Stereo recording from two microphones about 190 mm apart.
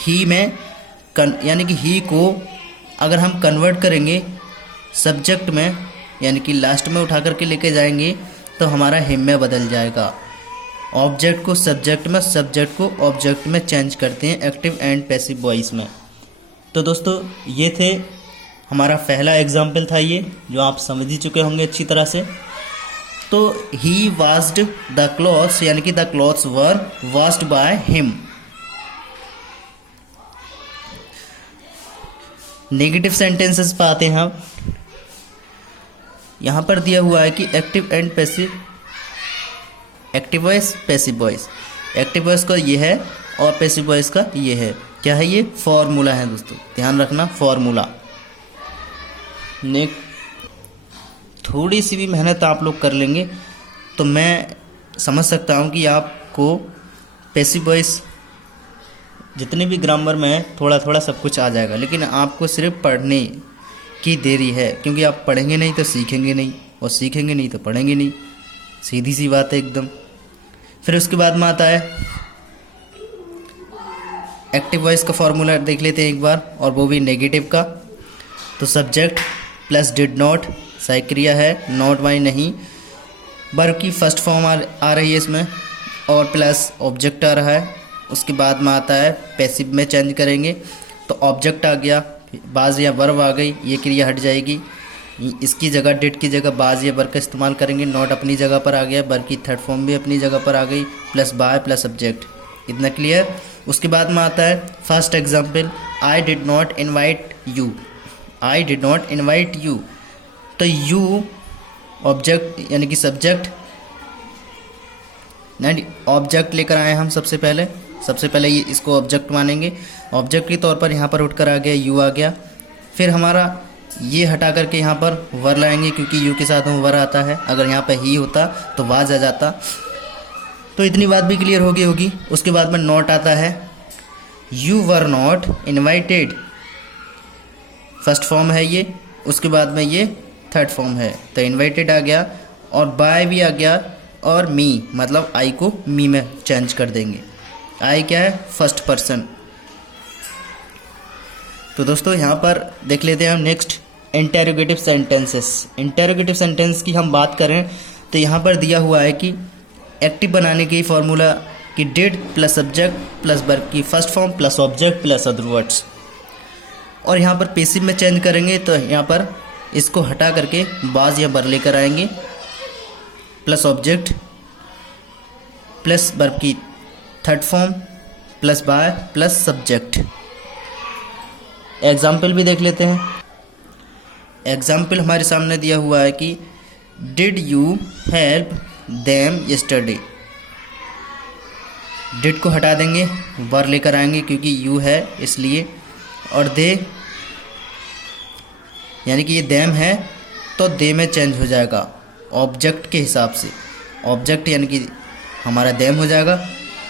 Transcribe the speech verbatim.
ही में कन यानी कि ही को अगर हम कन्वर्ट करेंगे सब्जेक्ट में यानी कि लास्ट में उठा करके लेके जाएंगे तो हमारा हिम में बदल जाएगा। ऑब्जेक्ट को सब्जेक्ट में, सब्जेक्ट को ऑब्जेक्ट में चेंज करते हैं एक्टिव एंड पैसिव वॉइस में। तो दोस्तों ये थे हमारा पहला एग्जाम्पल था ये, जो आप समझ ही चुके होंगे अच्छी तरह से। तो ही वॉश्ड द क्लॉथ्स यानी कि the clothes were washed by him. Negative sentences पर आते हैं हम। यहाँ पर दिया हुआ है कि active and passive, active voice passive voice, active voice का ये है और पैसिव वॉइस का ये है। क्या है ये? फॉर्मूला है दोस्तों, ध्यान रखना फॉर्मूला। ने थोड़ी सी भी मेहनत आप लोग कर लेंगे तो मैं समझ सकता हूँ कि आपको पैसिव वॉइस जितने भी ग्रामर में है थोड़ा थोड़ा सब कुछ आ जाएगा, लेकिन आपको सिर्फ पढ़ने की देरी है, क्योंकि आप पढ़ेंगे नहीं तो सीखेंगे नहीं, और सीखेंगे नहीं तो पढ़ेंगे नहीं। सीधी सी बात है एकदम। फिर उसके बाद में आता है एक्टिव वॉइस का फॉर्मूला, देख लेते हैं एक बार, और वो भी नेगेटिव का। तो सब्जेक्ट प्लस डिड नॉट, सही क्रिया है, नॉट वाई नहीं, वर्ब की फर्स्ट फॉर्म आ, आ रही है इसमें, और प्लस ऑब्जेक्ट आ रहा है। उसके बाद में आता है पैसिव में चेंज करेंगे तो ऑब्जेक्ट आ गया, बाज या वर्ब आ गई, ये क्रिया हट जाएगी। इसकी जगह डिड की जगह बाज या वर्ब का इस्तेमाल करेंगे, नॉट अपनी जगह पर आ गया, वर्ब की थर्ड फॉर्म भी अपनी जगह पर आ गई, प्लस बाय प्लस सब्जेक्ट। इतना क्लियर। उसके बाद में आता है first example, I did not invite you, I did not invite you. तो यू ऑब्जेक्ट यानी कि सब्जेक्ट, नहीं ऑब्जेक्ट लेकर आए हम सबसे पहले, सबसे पहले ये इसको ऑब्जेक्ट मानेंगे, ऑब्जेक्ट के तौर पर यहाँ पर उठकर आ गया यू आ गया। फिर हमारा ये हटा करके यहाँ पर वर लाएंगे, क्योंकि यू के साथ में वर आता है, अगर यहाँ पर ही होता तो वाज आ जाता। तो इतनी बात भी क्लियर होगी होगी उसके बाद में नॉट आता है, you were not invited, first form है ये, उसके बाद में ये थर्ड फॉर्म है, तो इन्वाइटेड आ गया, और बाय भी आ गया, और मी मतलब आई को मी में चेंज कर देंगे। आई क्या है? First person. तो दोस्तों यहाँ पर देख लेते हैं हम next interrogative sentences. Interrogative sentence की हम बात करें तो यहाँ पर दिया हुआ है कि एक्टिव बनाने की फॉर्मूला कि did plus subject plus verb की first form plus object plus other words. और यहाँ पर पैसिव में चेंज करेंगे तो यहाँ पर इसको हटा करके बाज या बर लेकर आएंगे, प्लस ऑब्जेक्ट प्लस वर्ब की third form plus by plus subject. Example भी देख लेते हैं। एग्जाम्पल हमारे सामने दिया हुआ है कि did you help them yesterday. Did को हटा देंगे, वर लेकर आएंगे क्योंकि यू है इसलिए, और दे यानी कि ये देम है तो दे में चेंज हो जाएगा ऑब्जेक्ट के हिसाब से, ऑब्जेक्ट यानी कि हमारा देम हो जाएगा,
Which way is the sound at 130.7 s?
45° right (ahead or behind).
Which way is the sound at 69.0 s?
45° right (ahead or behind).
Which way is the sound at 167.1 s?
55° right (ahead or behind).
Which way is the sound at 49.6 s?
25° right (ahead or behind).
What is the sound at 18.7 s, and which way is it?
A man's voice, 45° right (ahead or behind).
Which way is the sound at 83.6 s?
45° right (ahead or behind).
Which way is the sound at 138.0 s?
50° right (ahead or behind).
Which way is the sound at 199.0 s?
45° right (ahead or behind).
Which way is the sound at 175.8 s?
50° right (ahead or behind).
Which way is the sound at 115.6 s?
50° right (ahead or behind).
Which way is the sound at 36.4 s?
50° right (ahead or behind).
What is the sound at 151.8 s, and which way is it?
A man's voice, 55° right (ahead or behind).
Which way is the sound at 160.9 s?
50° right (ahead or behind).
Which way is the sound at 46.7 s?
55° right (ahead or behind).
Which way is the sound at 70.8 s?
50° right (ahead or behind).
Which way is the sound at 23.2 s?
55° right (ahead or behind).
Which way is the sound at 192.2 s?
45° right (ahead or behind).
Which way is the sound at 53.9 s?
45° right (ahead or behind).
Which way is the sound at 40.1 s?
50° right (ahead or behind).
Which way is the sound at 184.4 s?
45° right (ahead or behind).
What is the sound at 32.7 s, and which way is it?
Speech, 50° right (ahead or behind).